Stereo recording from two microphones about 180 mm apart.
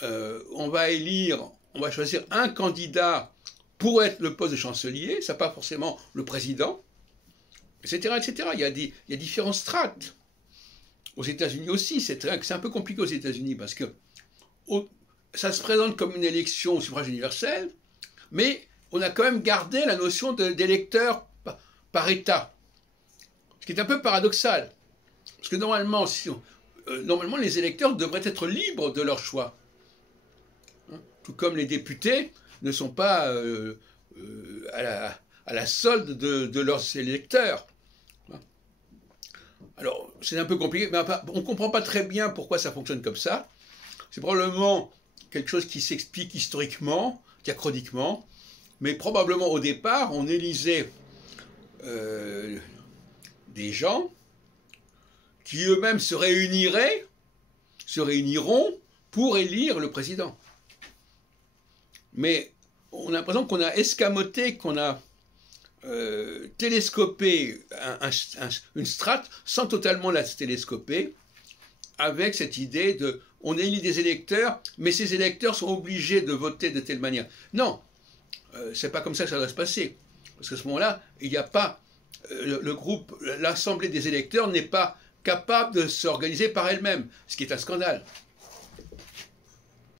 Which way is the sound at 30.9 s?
15° right (ahead or behind).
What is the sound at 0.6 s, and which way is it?
Speech, 15° right (ahead or behind).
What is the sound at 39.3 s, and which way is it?
Speech, 15° right (ahead or behind).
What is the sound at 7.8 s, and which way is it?
Speech, 15° right (ahead or behind).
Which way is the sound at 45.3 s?
15° right (ahead or behind).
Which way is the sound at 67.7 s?
15° right (ahead or behind).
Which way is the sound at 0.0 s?
15° right (ahead or behind).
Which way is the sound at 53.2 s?
15° right (ahead or behind).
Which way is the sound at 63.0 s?
15° right (ahead or behind).